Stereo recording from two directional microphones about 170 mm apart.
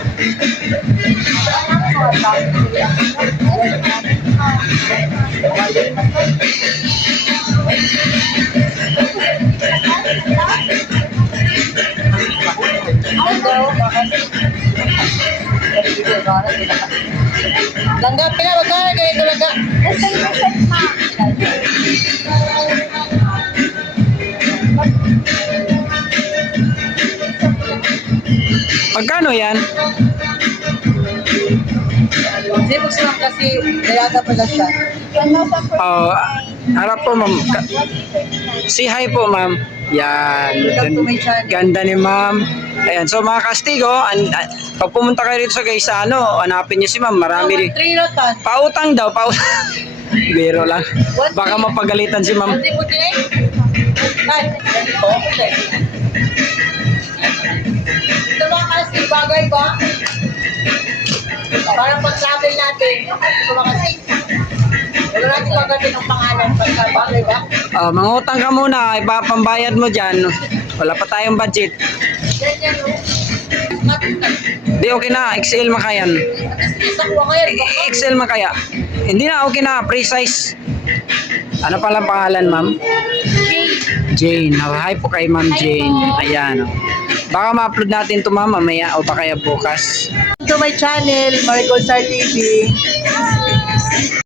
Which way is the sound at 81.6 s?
5° left (ahead or behind).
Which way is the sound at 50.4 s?
15° left (ahead or behind).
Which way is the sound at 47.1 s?
5° left (ahead or behind).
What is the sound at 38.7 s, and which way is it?
Speech, centre (ahead or behind).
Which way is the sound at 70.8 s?
10° left (ahead or behind).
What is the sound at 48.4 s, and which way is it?
Speech, centre (ahead or behind).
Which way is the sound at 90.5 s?
10° left (ahead or behind).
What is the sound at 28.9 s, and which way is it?
Speech, 5° left (ahead or behind).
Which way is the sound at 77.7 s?
Centre (ahead or behind).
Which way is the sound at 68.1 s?
10° left (ahead or behind).